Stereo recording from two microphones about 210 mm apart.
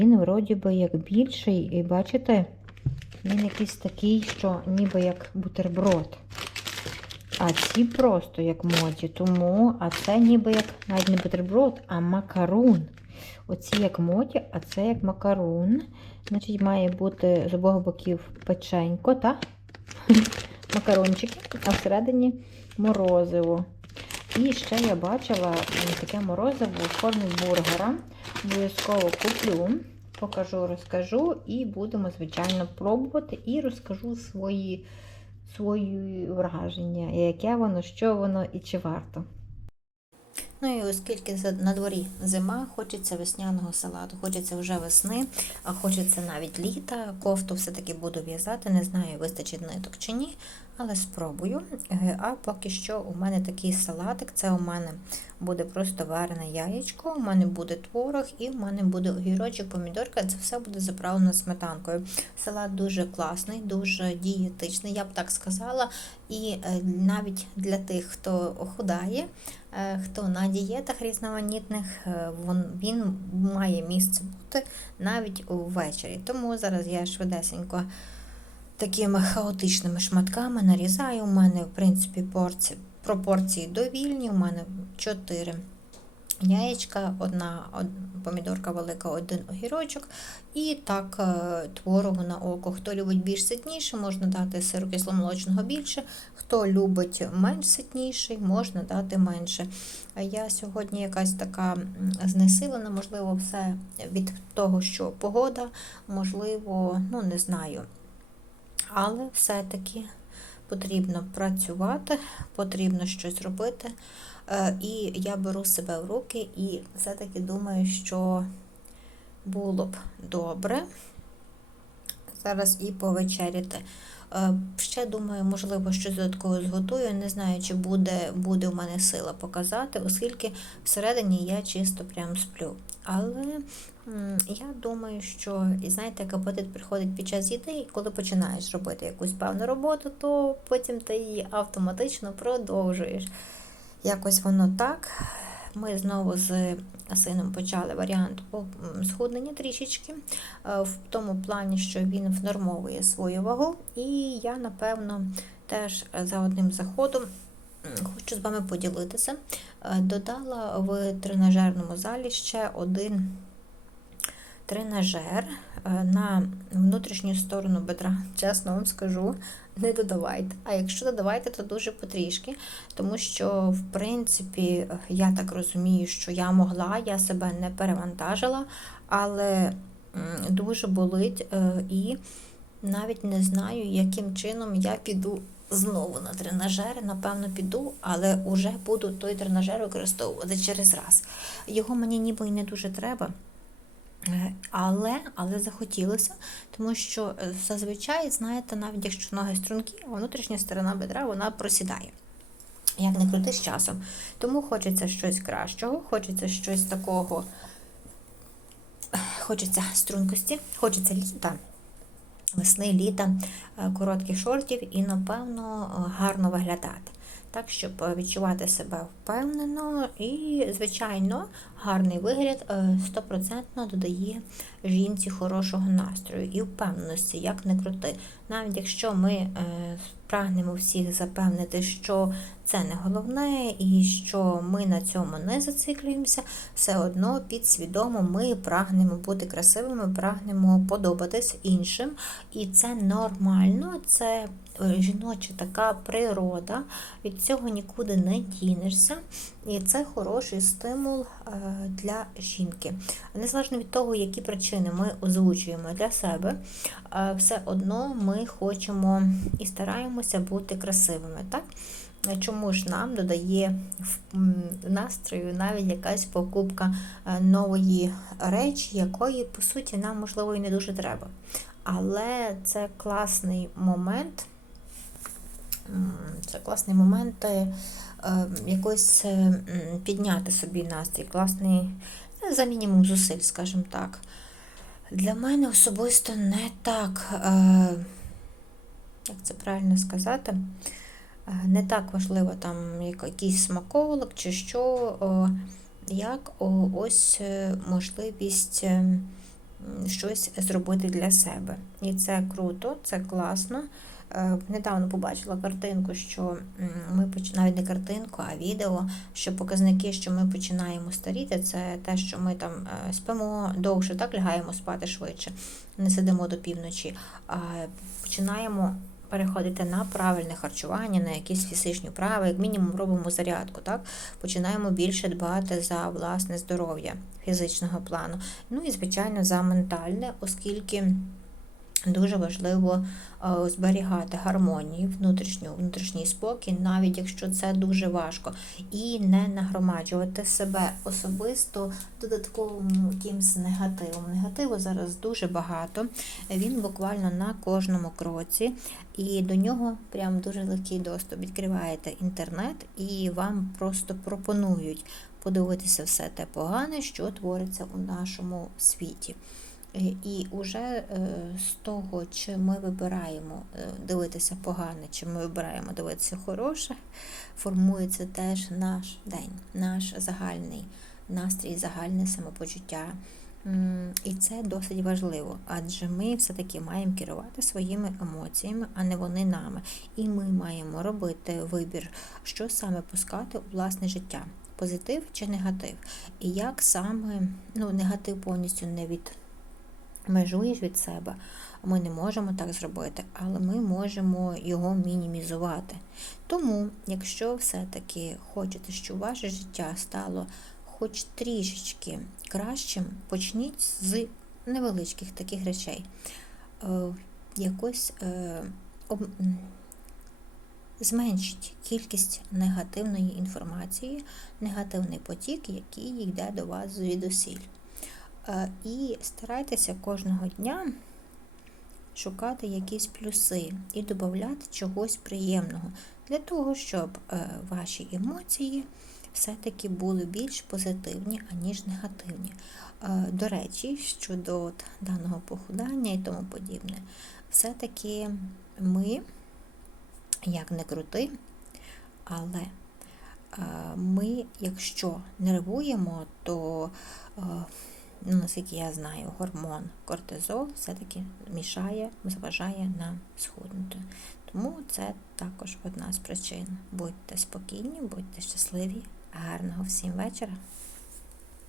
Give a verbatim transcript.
Він вроді би як більший, і бачите, він якийсь такий, що ніби як бутерброд. А ці просто як моті, тому, а це ніби як, навіть не бутерброд, а макарун. Оці як моті, а це як макарун. Значить, має бути з обох боків печенько, так? Макарончики, а всередині морозиво. І ще я бачила таке морозиво у формі бургера. Обов'язково куплю, покажу, розкажу і будемо, звичайно, пробувати і розкажу свої, свої враження, яке воно, що воно і чи варто. Ну і оскільки на дворі зима, хочеться весняного салату, хочеться вже весни, а хочеться навіть літа. Кофту все-таки буду в'язати, не знаю, вистачить ниток чи ні, але спробую. А поки що у мене такий салатик, це у мене буде просто варене яєчко, у мене буде творог і у мене буде огірочок, помідорка, це все буде заправлено сметанкою. Салат дуже класний, дуже дієтичний, я б так сказала, і навіть для тих, хто худає, хто на дієтах різноманітних, він має місце бути навіть увечері. Тому зараз я швидесенько такими хаотичними шматками нарізаю. У мене, в принципі, порції, пропорції довільні. У мене чотири яєчка, одна помідорка велика, один огірочок. І так творогу на око. Хто любить більш ситніше, можна дати сиру кисломолочного більше. Хто любить менш ситніший, можна дати менше. Я сьогодні якась така знесилена, можливо, все від того, що погода, можливо, ну не знаю. Але все-таки потрібно працювати, потрібно щось робити. І я беру себе в руки і все-таки думаю, що було б добре зараз і повечеряти. Ще думаю, можливо, щось додатково зготую. Не знаю, чи буде, буде у мене сила показати, оскільки всередині я чисто прям сплю. Але я думаю, що, і знаєте, як апетит приходить під час їди, і коли починаєш робити якусь певну роботу, то потім ти її автоматично продовжуєш. Якось воно так. Ми знову з сином почали варіант схуднення трішечки, в тому плані, що він внормовує свою вагу. І я, напевно, теж за одним заходом хочу з вами поділитися. Додала в тренажерному залі ще один тренажер на внутрішню сторону бедра. Чесно вам скажу, не додавайте. А якщо додавайте, то дуже потрішки, тому що, в принципі, я так розумію, що я могла, я себе не перевантажила, але дуже болить і навіть не знаю, яким чином я піду знову на тренажери, напевно, піду, але вже буду той тренажер використовувати через раз. Його мені ніби й не дуже треба. Але, але захотілося, тому що зазвичай, знаєте, навіть якщо ноги стрункі, а внутрішня сторона бедра, вона просідає. Як не крути з часом. Тому хочеться щось кращого, хочеться щось такого, хочеться стрункості, хочеться літа, весни, літа, коротких шортів і, напевно, гарно виглядати. Так, щоб відчувати себе впевнено і, звичайно, гарний вигляд сто відсотків додає жінці хорошого настрою і впевненості, як не крути. Навіть якщо ми прагнемо всіх запевнити, що це не головне і що ми на цьому не зациклюємося, все одно підсвідомо ми прагнемо бути красивими, прагнемо подобатись іншим. І це нормально, це жіноча така природа, Від цього нікуди не дінешся, і це хороший стимул для жінки. Незалежно від того, які причини ми озвучуємо для себе, все одно ми хочемо і стараємося бути красивими, так? Чому ж нам додає настрою навіть якась покупка нової речі, якої, по суті, нам, можливо, і не дуже треба. Але це класний момент, це класний момент якось підняти собі настрій, класний, за мінімум зусиль, скажімо так. Для мене особисто не так, як це правильно сказати, не так важливо там якийсь смаколик чи що, як ось можливість щось зробити для себе. І це круто, це класно. Недавно побачила картинку, що ми, навіть не картинку, а відео, що показники, що ми починаємо старіти, це те, що ми там спимо довше, так, лягаємо спати швидше, не сидимо до півночі, а починаємо переходити на правильне харчування, на якісь фізичні вправи, як мінімум робимо зарядку, так? Починаємо більше дбати за власне здоров'я фізичного плану. Ну і, звичайно, за ментальне, оскільки дуже важливо зберігати гармонію, внутрішню, внутрішній спокій, навіть якщо це дуже важко. І не нагромаджувати себе особисто додатковим якимсь негативом. Негативу зараз дуже багато, він буквально на кожному кроці, і до нього прям дуже легкий доступ. Відкриваєте інтернет і вам просто пропонують подивитися все те погане, що твориться у нашому світі. І вже з того, чи ми вибираємо дивитися погане, чи ми вибираємо дивитися хороше, формується теж наш день, наш загальний настрій, загальне самопочуття. І це досить важливо, адже ми все-таки маємо керувати своїми емоціями, а не вони нами. І ми маємо робити вибір, що саме пускати у власне життя. Позитив чи негатив. І як саме, ну, негатив повністю не від межуєш від себе, ми не можемо так зробити, але ми можемо його мінімізувати. Тому, якщо все-таки хочете, щоб ваше життя стало хоч трішечки кращим, почніть з невеличких таких речей. Е, якось е, об... зменшіть кількість негативної інформації, негативний потік, який йде до вас звідусіль. І старайтеся кожного дня шукати якісь плюси і додавати чогось приємного, для того, щоб ваші емоції все-таки були більш позитивні, аніж негативні. До речі, щодо даного похудання і тому подібне, все-таки ми, як не крути, але ми, якщо нервуємо, то Ну, наскільки я знаю, гормон кортизол все-таки мішає, заважає нам схуднути. Тому це також одна з причин. Будьте спокійні, будьте щасливі, гарного всім вечора.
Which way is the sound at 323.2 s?
Centre (ahead or behind).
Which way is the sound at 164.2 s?
10° right (ahead or behind).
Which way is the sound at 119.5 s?
5° right (ahead or behind).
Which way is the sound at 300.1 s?
Centre (ahead or behind).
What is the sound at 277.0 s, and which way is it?
Speech, 15° right (ahead or behind).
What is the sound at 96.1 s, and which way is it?
Speech, 15° right (ahead or behind).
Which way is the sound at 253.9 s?
10° right (ahead or behind).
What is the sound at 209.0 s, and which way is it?
Speech, centre (ahead or behind).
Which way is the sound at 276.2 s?
20° right (ahead or behind).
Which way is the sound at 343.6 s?
15° right (ahead or behind).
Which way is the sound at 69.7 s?
Centre (ahead or behind).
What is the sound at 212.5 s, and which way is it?
Speech, centre (ahead or behind).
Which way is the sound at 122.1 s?
10° right (ahead or behind).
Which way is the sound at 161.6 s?
5° right (ahead or behind).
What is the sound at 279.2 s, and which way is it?
A woman's voice, centre (ahead or behind).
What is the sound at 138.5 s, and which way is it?
A woman's voice, 15° right (ahead or behind).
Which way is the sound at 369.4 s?
5° left (ahead or behind).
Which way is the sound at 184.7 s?
Centre (ahead or behind).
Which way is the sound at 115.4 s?
Centre (ahead or behind).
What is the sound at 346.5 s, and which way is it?
A woman's voice, centre (ahead or behind).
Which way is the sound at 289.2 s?
Centre (ahead or behind).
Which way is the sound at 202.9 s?
25° right (ahead or behind).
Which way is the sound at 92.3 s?
Centre (ahead or behind).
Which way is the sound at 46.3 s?
5° right (ahead or behind).